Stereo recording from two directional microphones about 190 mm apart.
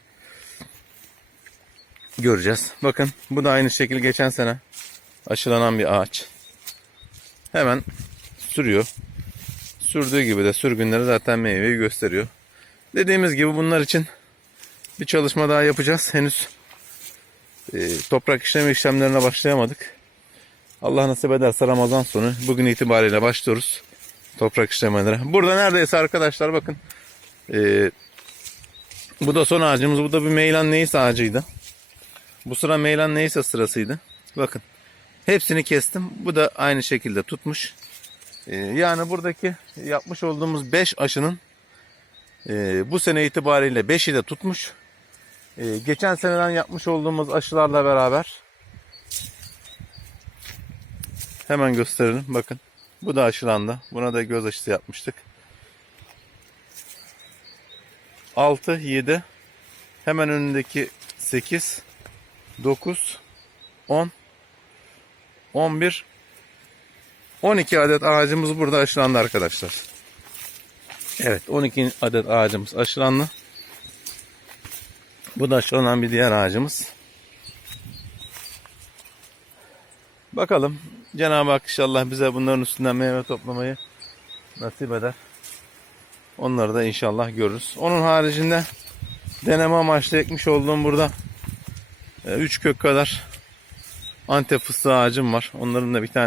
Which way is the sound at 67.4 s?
5° left (ahead or behind).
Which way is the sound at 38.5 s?
Centre (ahead or behind).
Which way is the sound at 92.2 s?
5° left (ahead or behind).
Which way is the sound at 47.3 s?
10° left (ahead or behind).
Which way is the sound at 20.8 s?
5° right (ahead or behind).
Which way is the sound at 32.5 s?
Centre (ahead or behind).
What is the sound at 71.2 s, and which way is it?
Speech, 10° left (ahead or behind).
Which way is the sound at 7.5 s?
Centre (ahead or behind).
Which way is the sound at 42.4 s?
Centre (ahead or behind).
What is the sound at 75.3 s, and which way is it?
A man's voice, 10° left (ahead or behind).